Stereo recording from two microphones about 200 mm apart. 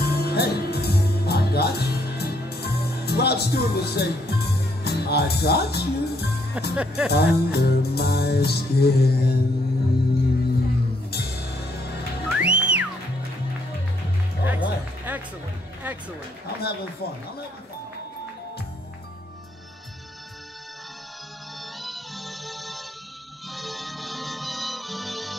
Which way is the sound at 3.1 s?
55° left (ahead or behind).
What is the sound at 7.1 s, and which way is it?
Music, 55° left (ahead or behind).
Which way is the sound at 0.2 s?
50° left (ahead or behind).